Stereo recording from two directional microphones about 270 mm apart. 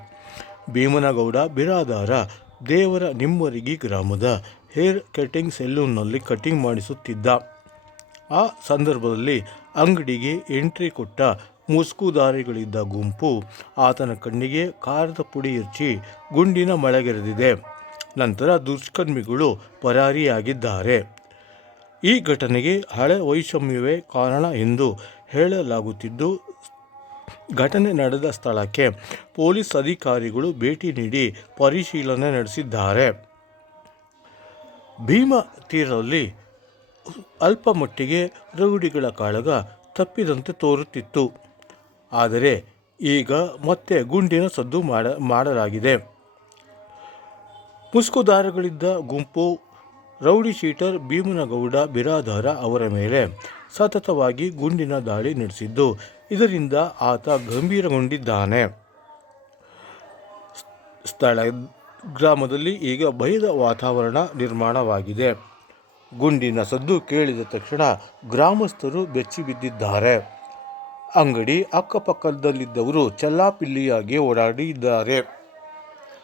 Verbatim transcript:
ಭೀಮನಗೌಡ ಬಿರಾದಾರ ದೇವರ ನಿಮ್ಮರಿಗಿ ಗ್ರಾಮದ hair cutting ಸೆಲೂನ್ನಲ್ಲಿ cutting ಮಾಡಿಸುತ್ತಿದ್ದ. ಆ ಸಂದರ್ಭದಲ್ಲಿ ಅಂಗಡಿಗೆ ಎಂಟ್ರಿ ಕೊಟ್ಟ ಮುಸುಕುದಾರಿಗಳಿದ್ದ ಗುಂಪು ಆತನ ಕಣ್ಣಿಗೆ ಕಾರದ ಪುಡಿ ಹಚ್ಚಿ ಗುಂಡಿನ ಮಳೆಗೆರೆದಿದೆ. ನಂತರ ದುಷ್ಕರ್ಮಿಗಳು ಪರಾರಿಯಾಗಿದ್ದಾರೆ. ಈ ಘಟನೆಗೆ ಹಳೆ ವೈಷಮ್ಯವೇ ಕಾರಣ ಎಂದು ಹೇಳಲಾಗುತ್ತಿದ್ದು, ಘಟನೆ ನಡೆದ ಸ್ಥಳಕ್ಕೆ ಪೊಲೀಸ್ ಅಧಿಕಾರಿಗಳು ಭೇಟಿ ನೀಡಿ ಪರಿಶೀಲನೆ ನಡೆಸಿದ್ದಾರೆ. ಭೀಮಾ ತೀರದಲ್ಲಿ ಅಲ್ಪ ಮಟ್ಟಿಗೆ ರೌಡಿಗಳ ಕಾಳಗ ತಪ್ಪಿದಂತೆ ತೋರುತ್ತಿತ್ತು. ಆದರೆ ಈಗ ಮತ್ತೆ ಗುಂಡಿನ ಸದ್ದು ಮಾಡ ಮಾಡಲಾಗಿದೆ ಮುಸುಕುದಾರಗಳಿದ್ದ ಗುಂಪು ರೌಡಿ ಶೀಟರ್ ಭೀಮನಗೌಡ ಬಿರಾದಾರ ಅವರ ಮೇಲೆ ಸತತವಾಗಿ ಗುಂಡಿನ ದಾಳಿ ನಡೆಸಿದ್ದು, ಇದರಿಂದ ಆತ ಗಂಭೀರಗೊಂಡಿದ್ದಾನೆ. ಸ್ಥಳ ಗ್ರಾಮದಲ್ಲಿ ಈಗ ಭಯದ ವಾತಾವರಣ ನಿರ್ಮಾಣವಾಗಿದೆ. ಗುಂಡಿನ ಸದ್ದು ಕೇಳಿದ ತಕ್ಷಣ ಗ್ರಾಮಸ್ಥರು ಬೆಚ್ಚಿ ಬಿದ್ದಿದ್ದಾರೆ. ಅಂಗಡಿ ಅಕ್ಕಪಕ್ಕದಲ್ಲಿದ್ದವರು ಚೆಲ್ಲಾಪಿಲ್ಲಿಯಾಗಿ ಓಡಾಡಿದ್ದಾರೆ.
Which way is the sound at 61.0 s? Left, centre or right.
Left.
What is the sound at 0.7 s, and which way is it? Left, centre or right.
Speech, left.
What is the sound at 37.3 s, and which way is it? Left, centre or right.
A man's voice, left.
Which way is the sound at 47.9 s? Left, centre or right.
Left.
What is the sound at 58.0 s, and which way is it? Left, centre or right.
A man's voice, left.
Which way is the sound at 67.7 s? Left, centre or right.
Left.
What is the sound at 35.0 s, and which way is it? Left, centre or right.
Speech, left.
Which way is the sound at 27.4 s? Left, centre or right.
Left.